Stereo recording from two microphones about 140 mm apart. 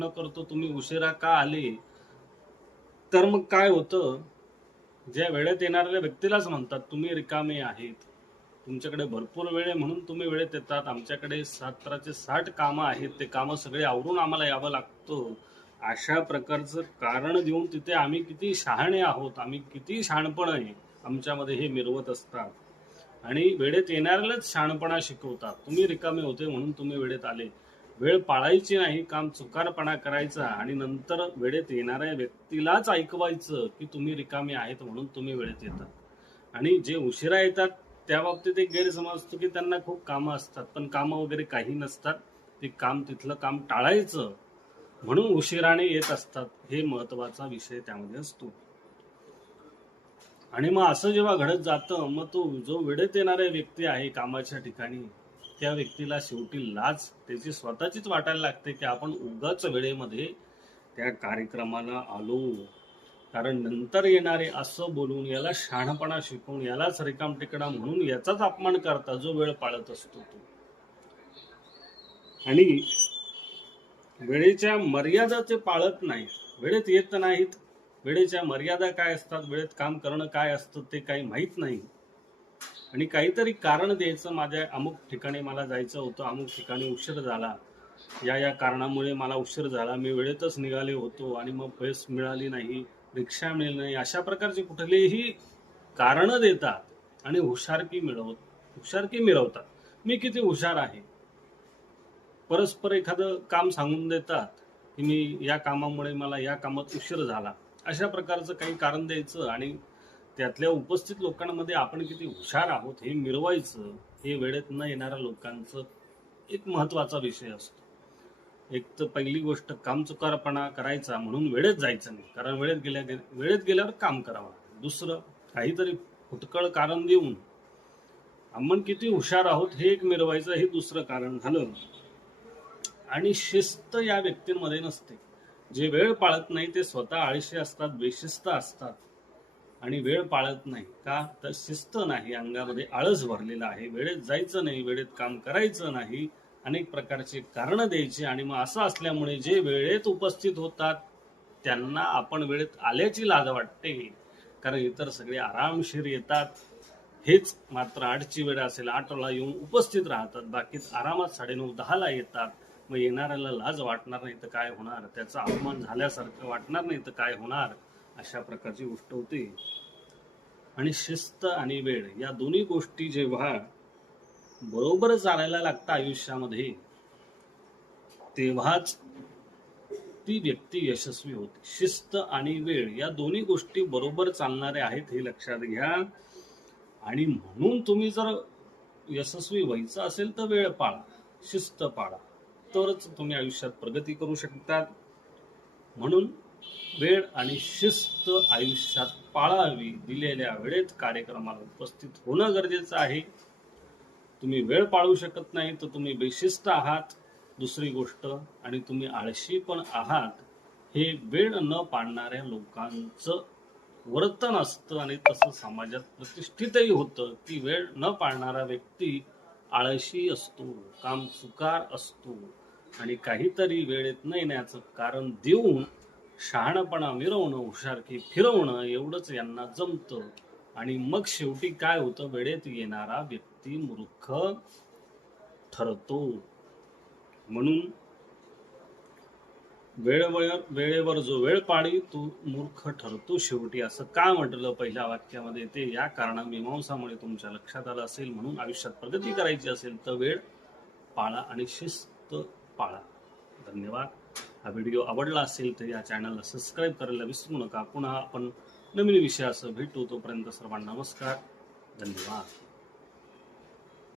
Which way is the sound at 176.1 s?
10° right (ahead or behind).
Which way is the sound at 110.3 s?
5° right (ahead or behind).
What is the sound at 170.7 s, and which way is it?
Speech, 10° right (ahead or behind).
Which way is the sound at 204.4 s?
5° right (ahead or behind).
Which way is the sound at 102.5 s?
10° right (ahead or behind).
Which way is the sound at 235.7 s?
5° right (ahead or behind).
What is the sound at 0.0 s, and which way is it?
A man's voice, 5° right (ahead or behind).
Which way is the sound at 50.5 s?
5° right (ahead or behind).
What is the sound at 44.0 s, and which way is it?
A man's voice, 10° right (ahead or behind).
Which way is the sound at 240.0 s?
5° right (ahead or behind).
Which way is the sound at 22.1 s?
Centre (ahead or behind).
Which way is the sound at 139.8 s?
5° right (ahead or behind).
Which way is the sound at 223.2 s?
10° right (ahead or behind).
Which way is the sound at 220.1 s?
10° right (ahead or behind).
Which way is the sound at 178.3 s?
5° right (ahead or behind).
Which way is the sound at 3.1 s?
5° right (ahead or behind).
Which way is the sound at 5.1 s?
10° right (ahead or behind).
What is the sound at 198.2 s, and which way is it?
Speech, 10° right (ahead or behind).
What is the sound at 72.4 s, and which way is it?
Speech, 5° right (ahead or behind).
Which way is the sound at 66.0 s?
10° right (ahead or behind).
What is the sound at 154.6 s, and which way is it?
Speech, 5° right (ahead or behind).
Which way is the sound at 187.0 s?
5° right (ahead or behind).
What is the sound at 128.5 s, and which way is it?
A man's voice, 5° right (ahead or behind).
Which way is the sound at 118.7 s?
5° right (ahead or behind).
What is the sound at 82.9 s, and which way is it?
Speech, 5° right (ahead or behind).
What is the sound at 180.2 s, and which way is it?
Speech, 5° right (ahead or behind).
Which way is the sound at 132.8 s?
5° right (ahead or behind).